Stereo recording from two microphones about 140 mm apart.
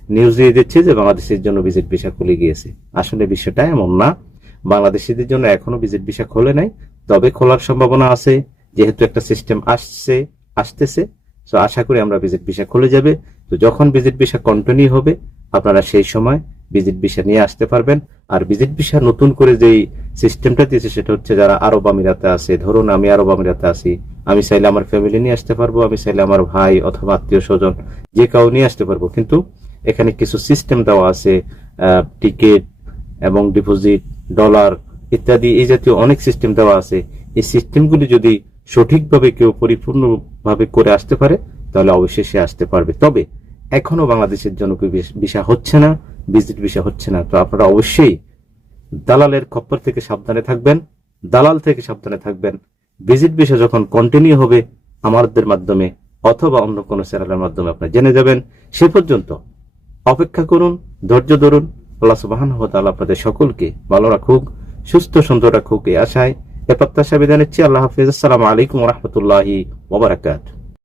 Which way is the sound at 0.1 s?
15° right (ahead or behind).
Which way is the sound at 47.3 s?
15° right (ahead or behind).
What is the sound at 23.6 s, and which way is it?
Speech, 15° right (ahead or behind).